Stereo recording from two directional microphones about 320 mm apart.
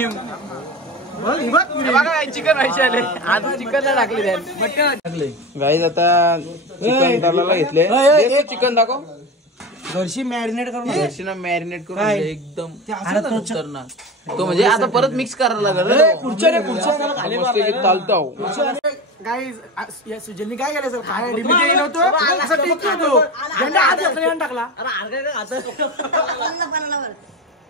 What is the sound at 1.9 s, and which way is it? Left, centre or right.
A man's voice, centre.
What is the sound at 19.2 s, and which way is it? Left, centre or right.
A man's voice, centre.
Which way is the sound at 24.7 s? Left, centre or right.
Left.